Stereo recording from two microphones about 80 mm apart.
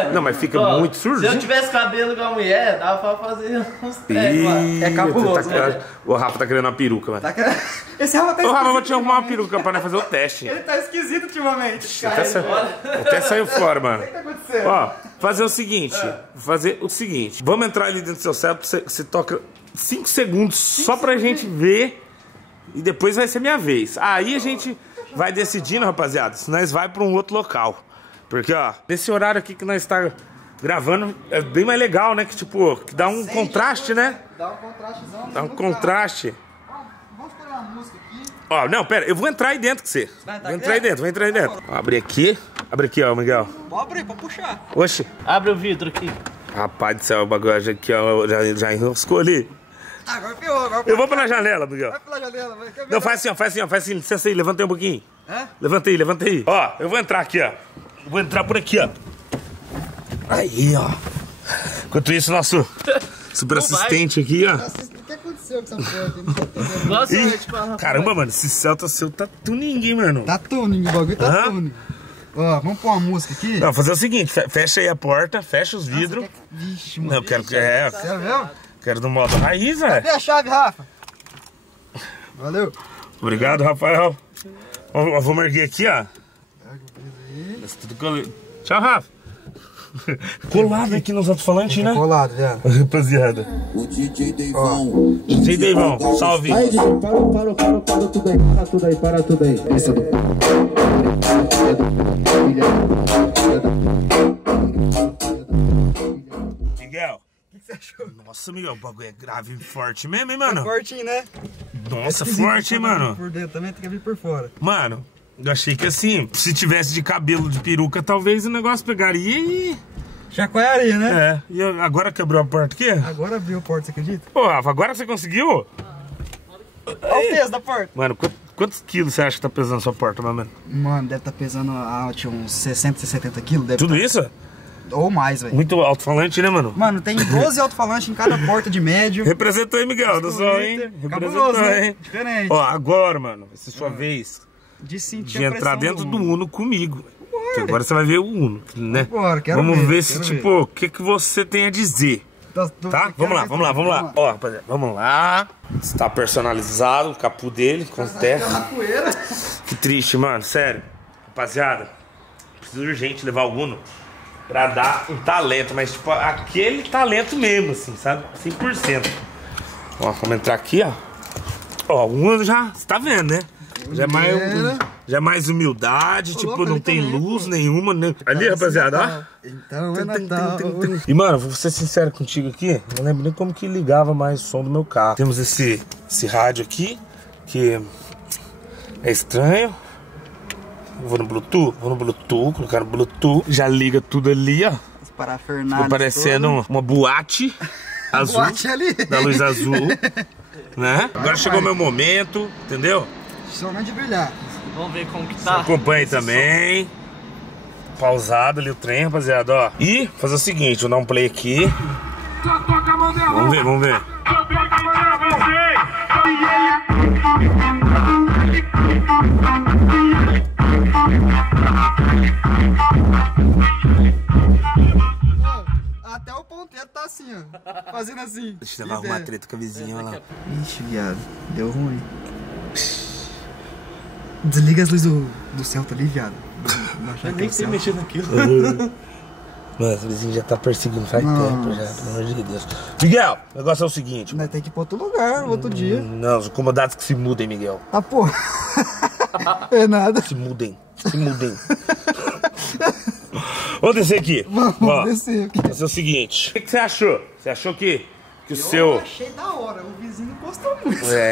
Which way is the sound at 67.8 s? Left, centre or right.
Left.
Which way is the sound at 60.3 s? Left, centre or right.
Left.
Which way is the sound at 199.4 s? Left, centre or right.
Centre.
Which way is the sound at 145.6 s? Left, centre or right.
Left.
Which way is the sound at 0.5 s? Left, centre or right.
Centre.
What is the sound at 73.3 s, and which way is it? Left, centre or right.
Speech, left.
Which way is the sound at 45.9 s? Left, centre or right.
Right.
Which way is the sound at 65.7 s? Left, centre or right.
Centre.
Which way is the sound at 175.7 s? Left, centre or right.
Right.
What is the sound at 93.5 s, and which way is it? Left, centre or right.
Speech, right.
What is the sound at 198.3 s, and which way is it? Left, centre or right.
Speech, centre.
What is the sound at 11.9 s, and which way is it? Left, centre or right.
A man's voice, centre.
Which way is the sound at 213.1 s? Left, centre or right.
Right.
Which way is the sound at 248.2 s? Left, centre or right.
Left.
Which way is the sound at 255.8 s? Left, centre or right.
Centre.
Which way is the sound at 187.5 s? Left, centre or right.
Centre.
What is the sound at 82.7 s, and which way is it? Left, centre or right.
Speech, centre.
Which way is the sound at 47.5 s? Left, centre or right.
Left.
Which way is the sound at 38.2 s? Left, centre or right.
Centre.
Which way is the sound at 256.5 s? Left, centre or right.
Left.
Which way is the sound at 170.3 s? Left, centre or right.
Centre.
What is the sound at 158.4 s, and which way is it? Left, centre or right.
Speech, left.